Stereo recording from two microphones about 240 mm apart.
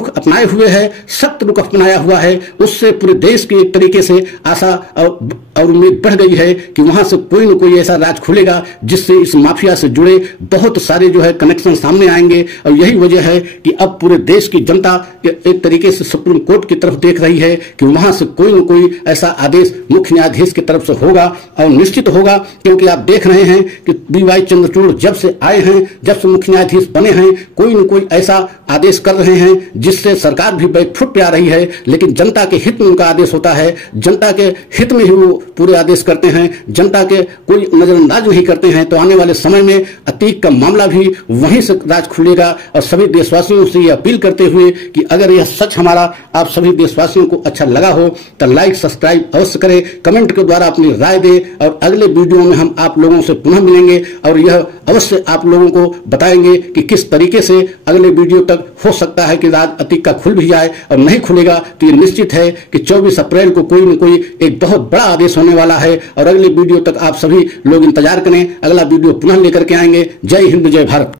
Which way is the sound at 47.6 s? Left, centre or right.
Left.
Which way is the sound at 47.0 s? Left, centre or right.
Left.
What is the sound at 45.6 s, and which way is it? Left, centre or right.
Speech, centre.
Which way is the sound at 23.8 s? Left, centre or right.
Left.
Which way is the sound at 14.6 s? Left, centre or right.
Left.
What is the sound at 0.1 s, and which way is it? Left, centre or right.
A man's voice, left.